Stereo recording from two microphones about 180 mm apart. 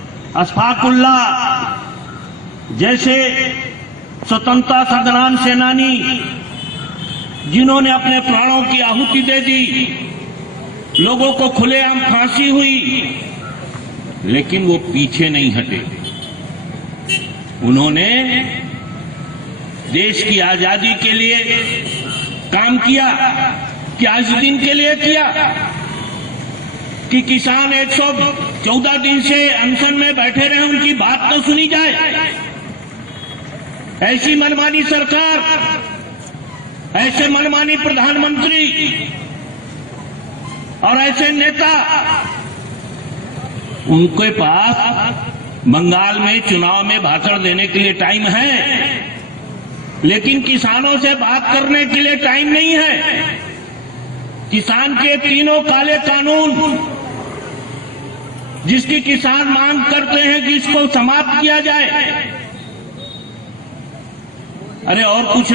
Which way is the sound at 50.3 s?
65° right (ahead or behind).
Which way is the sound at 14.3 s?
65° right (ahead or behind).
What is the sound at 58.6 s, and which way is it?
A man's voice, 60° right (ahead or behind).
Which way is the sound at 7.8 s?
50° right (ahead or behind).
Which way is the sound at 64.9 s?
60° right (ahead or behind).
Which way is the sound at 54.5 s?
60° right (ahead or behind).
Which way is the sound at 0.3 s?
15° right (ahead or behind).